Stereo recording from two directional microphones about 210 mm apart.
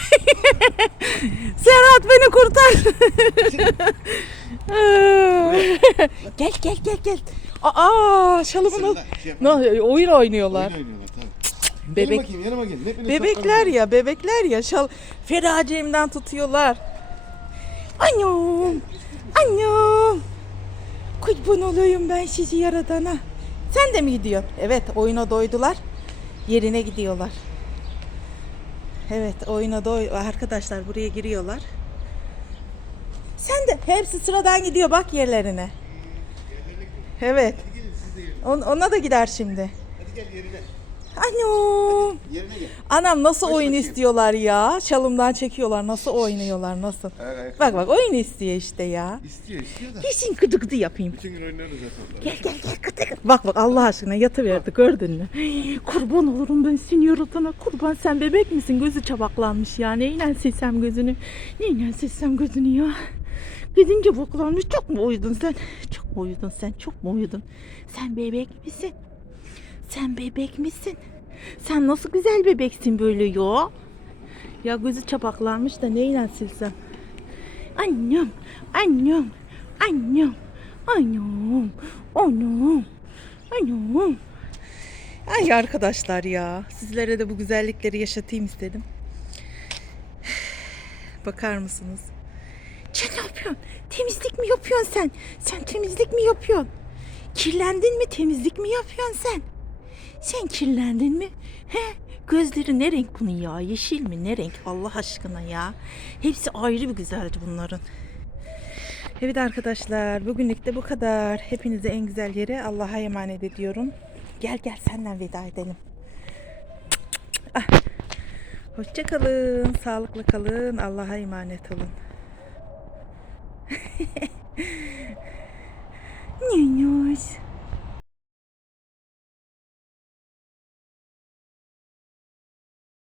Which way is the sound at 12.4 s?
35° right (ahead or behind).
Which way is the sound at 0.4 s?
5° right (ahead or behind).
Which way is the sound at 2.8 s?
10° left (ahead or behind).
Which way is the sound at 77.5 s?
5° left (ahead or behind).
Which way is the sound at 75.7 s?
20° left (ahead or behind).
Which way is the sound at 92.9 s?
5° left (ahead or behind).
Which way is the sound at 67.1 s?
5° left (ahead or behind).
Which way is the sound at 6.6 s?
Centre (ahead or behind).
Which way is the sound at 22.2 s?
Centre (ahead or behind).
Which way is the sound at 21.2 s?
5° left (ahead or behind).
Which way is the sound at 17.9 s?
Centre (ahead or behind).